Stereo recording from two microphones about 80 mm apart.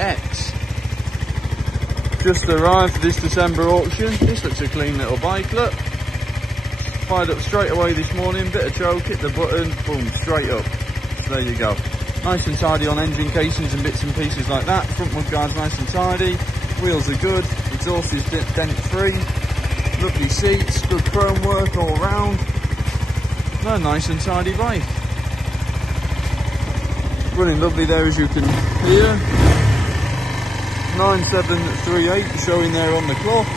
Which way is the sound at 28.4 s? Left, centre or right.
Centre.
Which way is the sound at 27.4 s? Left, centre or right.
Left.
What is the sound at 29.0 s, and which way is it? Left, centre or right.
Vehicle, centre.